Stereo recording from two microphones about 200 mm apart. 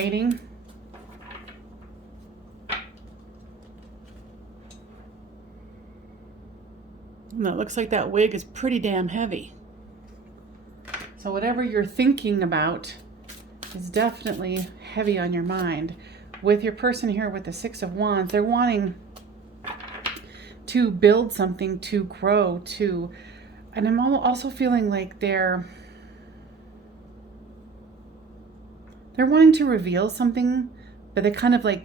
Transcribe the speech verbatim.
rating. And it looks like that wig is pretty damn heavy. So whatever you're thinking about is definitely heavy on your mind. With your person here with the Six of Wands, they're wanting to build something, to grow, to, and I'm also feeling like they're, they're wanting to reveal something, but they kind of like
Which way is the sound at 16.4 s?
55° right (ahead or behind).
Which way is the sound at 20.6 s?
55° right (ahead or behind).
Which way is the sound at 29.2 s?
55° right (ahead or behind).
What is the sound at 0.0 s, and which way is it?
Speech, 55° right (ahead or behind).